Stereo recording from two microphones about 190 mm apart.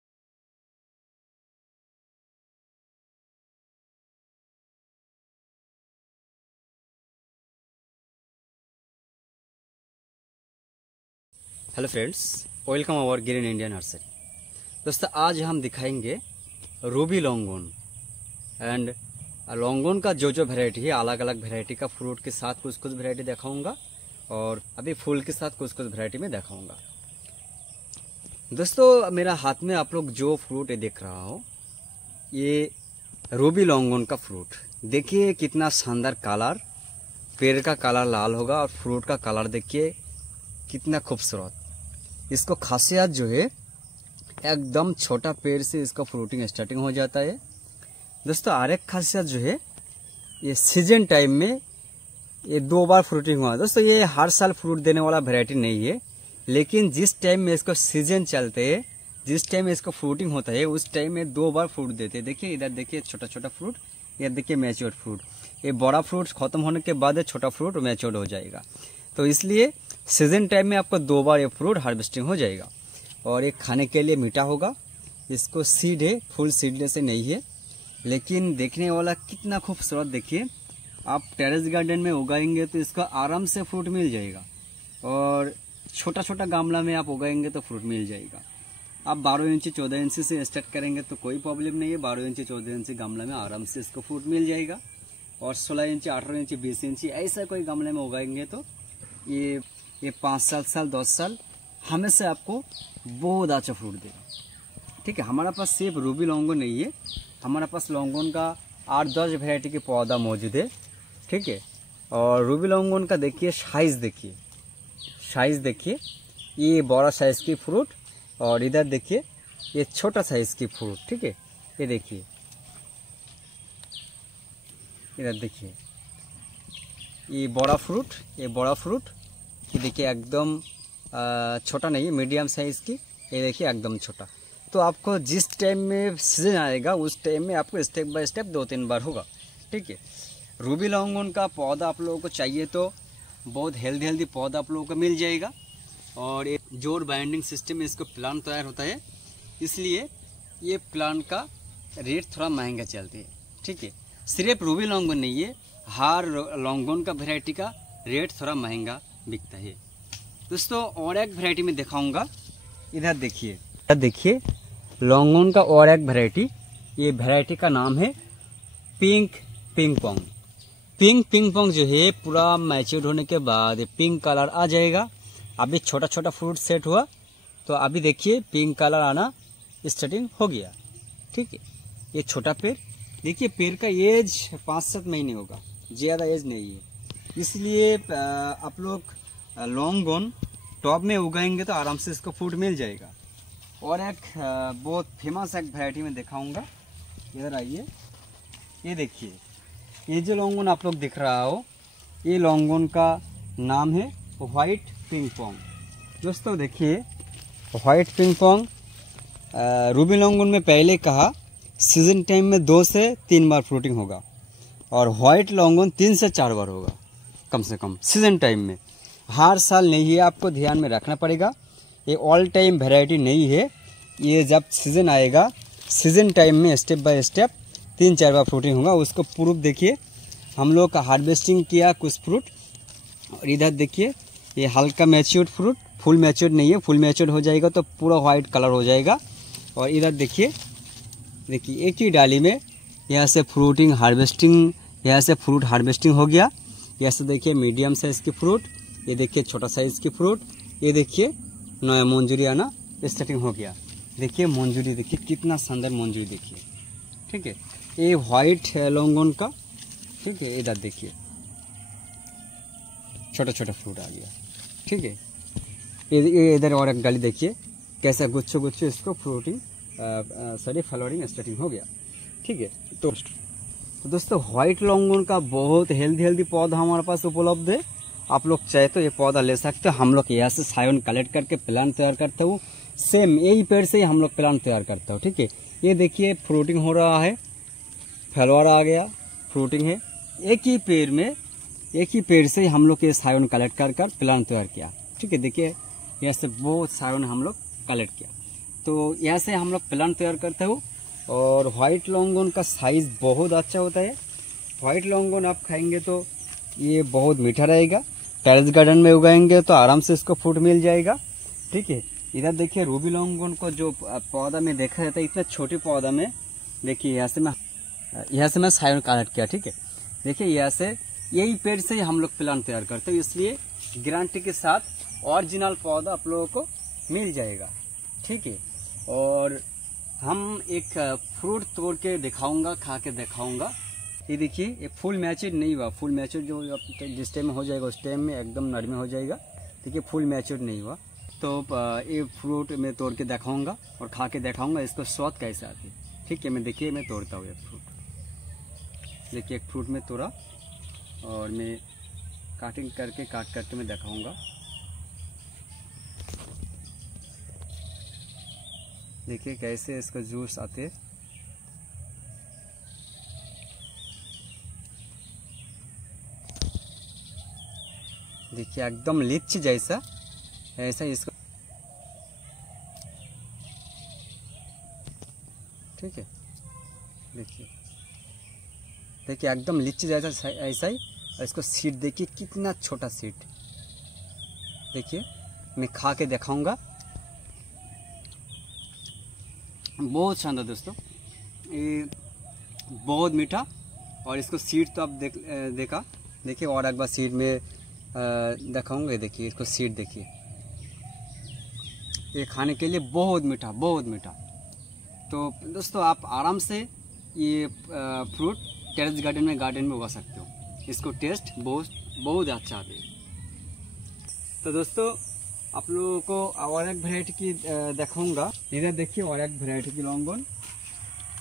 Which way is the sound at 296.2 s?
30° left (ahead or behind).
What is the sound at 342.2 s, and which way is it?
Speech, centre (ahead or behind).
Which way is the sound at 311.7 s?
15° right (ahead or behind).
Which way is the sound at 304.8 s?
40° left (ahead or behind).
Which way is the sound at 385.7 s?
20° right (ahead or behind).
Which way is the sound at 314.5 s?
15° left (ahead or behind).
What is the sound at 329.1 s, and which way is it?
Speech, 30° right (ahead or behind).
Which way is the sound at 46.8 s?
20° right (ahead or behind).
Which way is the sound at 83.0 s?
30° right (ahead or behind).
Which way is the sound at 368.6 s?
15° right (ahead or behind).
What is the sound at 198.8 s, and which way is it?
Speech, 5° right (ahead or behind).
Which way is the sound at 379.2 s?
15° right (ahead or behind).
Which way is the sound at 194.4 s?
20° right (ahead or behind).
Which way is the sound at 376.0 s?
15° right (ahead or behind).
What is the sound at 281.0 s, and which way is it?
Speech, 40° left (ahead or behind).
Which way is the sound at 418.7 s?
60° right (ahead or behind).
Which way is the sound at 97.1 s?
40° right (ahead or behind).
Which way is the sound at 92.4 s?
35° right (ahead or behind).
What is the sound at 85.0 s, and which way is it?
Speech, 15° right (ahead or behind).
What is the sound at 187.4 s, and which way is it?
Speech, 25° left (ahead or behind).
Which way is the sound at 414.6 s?
10° right (ahead or behind).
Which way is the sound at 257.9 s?
15° left (ahead or behind).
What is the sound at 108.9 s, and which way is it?
Speech, centre (ahead or behind).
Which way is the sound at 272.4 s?
40° left (ahead or behind).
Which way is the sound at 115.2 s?
10° left (ahead or behind).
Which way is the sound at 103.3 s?
5° right (ahead or behind).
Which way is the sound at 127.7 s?
5° left (ahead or behind).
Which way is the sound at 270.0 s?
40° left (ahead or behind).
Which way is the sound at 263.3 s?
35° left (ahead or behind).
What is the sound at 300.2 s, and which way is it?
Speech, 35° left (ahead or behind).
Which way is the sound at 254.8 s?
30° left (ahead or behind).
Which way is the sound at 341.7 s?
20° right (ahead or behind).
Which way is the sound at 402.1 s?
15° right (ahead or behind).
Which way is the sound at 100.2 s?
35° right (ahead or behind).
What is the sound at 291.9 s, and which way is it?
Speech, 50° left (ahead or behind).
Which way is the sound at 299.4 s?
Centre (ahead or behind).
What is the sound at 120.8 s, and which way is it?
Speech, centre (ahead or behind).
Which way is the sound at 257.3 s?
10° left (ahead or behind).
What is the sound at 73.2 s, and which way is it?
Speech, 20° right (ahead or behind).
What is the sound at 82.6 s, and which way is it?
Speech, 10° right (ahead or behind).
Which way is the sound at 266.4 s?
Centre (ahead or behind).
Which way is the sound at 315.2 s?
Centre (ahead or behind).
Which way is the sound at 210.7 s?
30° left (ahead or behind).